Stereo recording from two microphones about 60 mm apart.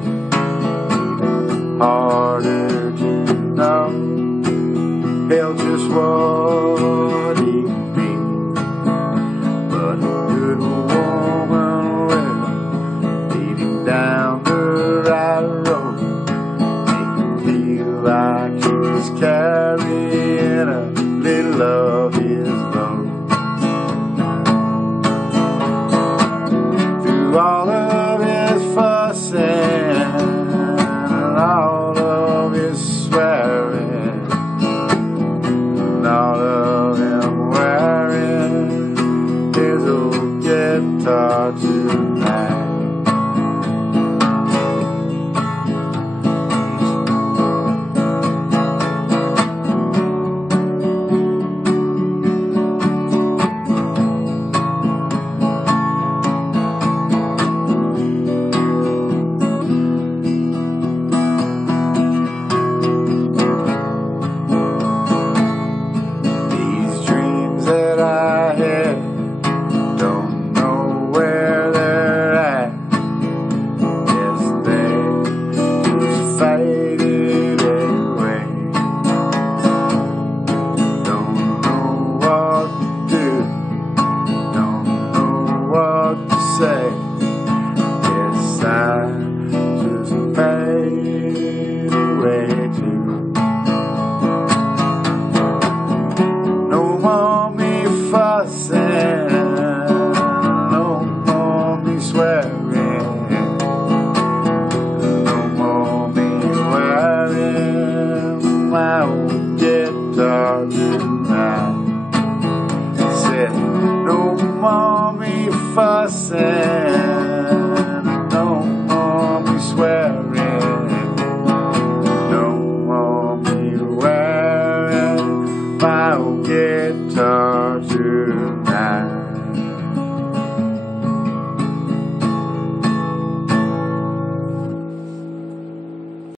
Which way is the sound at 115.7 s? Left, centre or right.
Centre.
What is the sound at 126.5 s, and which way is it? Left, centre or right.
Music, centre.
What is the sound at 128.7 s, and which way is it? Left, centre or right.
Music, right.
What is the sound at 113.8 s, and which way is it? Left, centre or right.
Music, centre.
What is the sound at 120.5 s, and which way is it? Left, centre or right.
Music, centre.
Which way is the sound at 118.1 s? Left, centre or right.
Centre.